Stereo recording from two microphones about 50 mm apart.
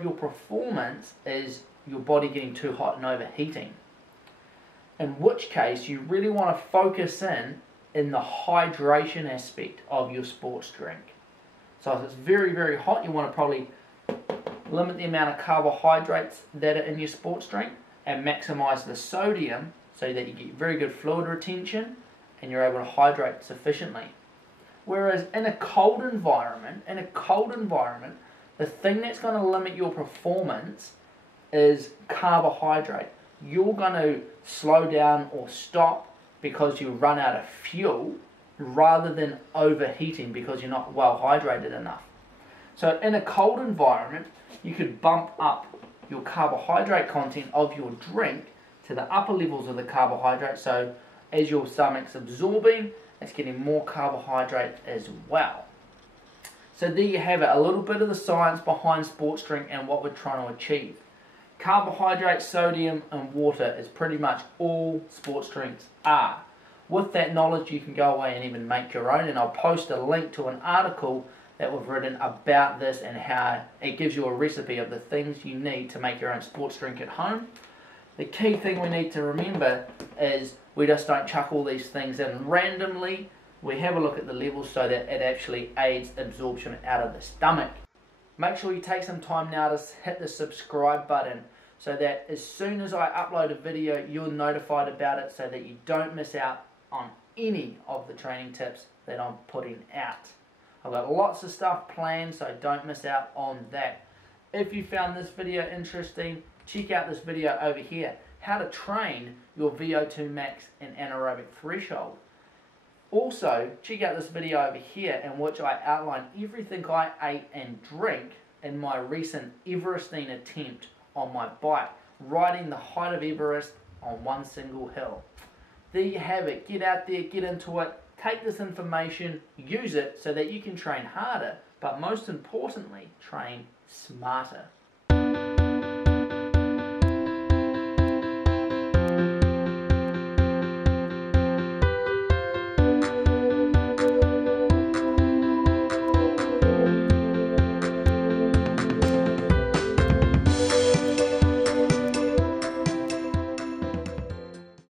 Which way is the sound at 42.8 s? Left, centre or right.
Right.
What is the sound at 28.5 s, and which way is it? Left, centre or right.
Speech, right.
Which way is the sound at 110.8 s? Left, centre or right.
Right.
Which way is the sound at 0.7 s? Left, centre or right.
Right.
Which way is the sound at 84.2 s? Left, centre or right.
Right.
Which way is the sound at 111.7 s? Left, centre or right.
Right.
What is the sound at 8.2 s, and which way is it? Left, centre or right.
Speech, right.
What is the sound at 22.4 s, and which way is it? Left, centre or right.
Speech, right.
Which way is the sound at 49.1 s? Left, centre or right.
Right.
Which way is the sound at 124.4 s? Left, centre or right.
Right.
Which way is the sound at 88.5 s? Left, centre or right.
Right.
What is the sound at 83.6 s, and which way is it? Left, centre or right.
A man's voice, right.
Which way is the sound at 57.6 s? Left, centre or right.
Right.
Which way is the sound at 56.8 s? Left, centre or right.
Right.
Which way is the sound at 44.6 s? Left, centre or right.
Right.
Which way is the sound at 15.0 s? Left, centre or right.
Right.